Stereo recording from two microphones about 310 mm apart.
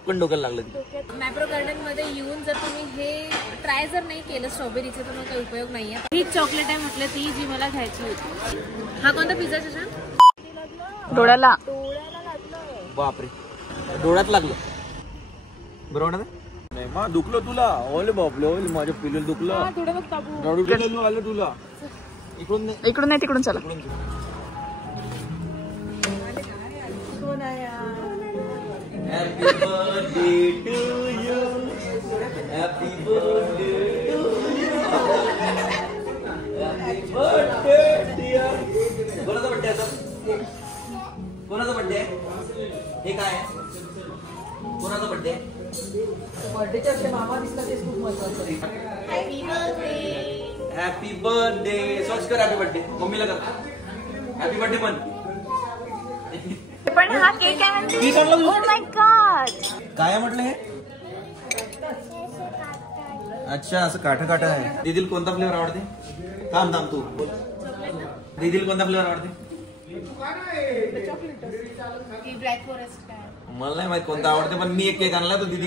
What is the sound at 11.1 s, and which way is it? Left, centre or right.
Speech, centre.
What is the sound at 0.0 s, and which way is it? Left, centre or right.
Speech, centre.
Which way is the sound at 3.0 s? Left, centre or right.
Centre.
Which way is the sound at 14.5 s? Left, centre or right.
Centre.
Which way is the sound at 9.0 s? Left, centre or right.
Centre.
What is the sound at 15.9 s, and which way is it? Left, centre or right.
Speech, centre.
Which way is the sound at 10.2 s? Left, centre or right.
Centre.